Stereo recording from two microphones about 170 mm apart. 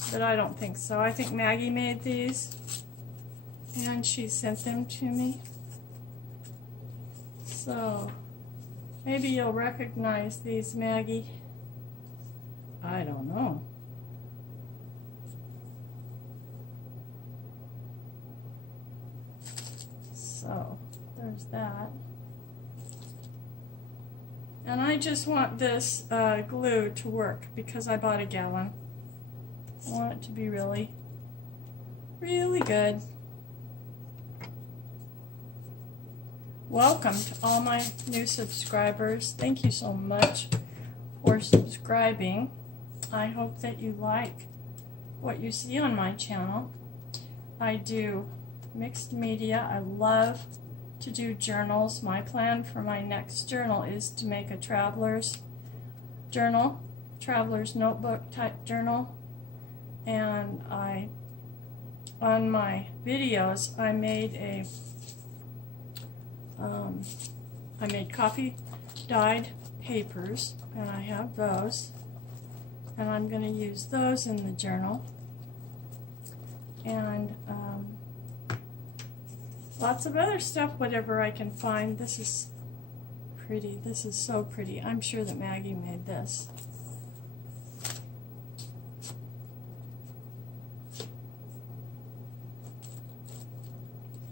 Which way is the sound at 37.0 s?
75° left (ahead or behind).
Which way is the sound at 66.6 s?
70° left (ahead or behind).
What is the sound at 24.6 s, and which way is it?
A woman's voice, 80° left.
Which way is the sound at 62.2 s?
80° left.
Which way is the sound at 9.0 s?
75° left (ahead or behind).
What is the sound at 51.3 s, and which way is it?
Speech, 70° left (ahead or behind).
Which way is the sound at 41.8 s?
70° left (ahead or behind).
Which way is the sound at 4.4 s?
90° left.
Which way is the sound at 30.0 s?
65° left (ahead or behind).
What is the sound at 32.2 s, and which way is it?
Speech, 70° left (ahead or behind).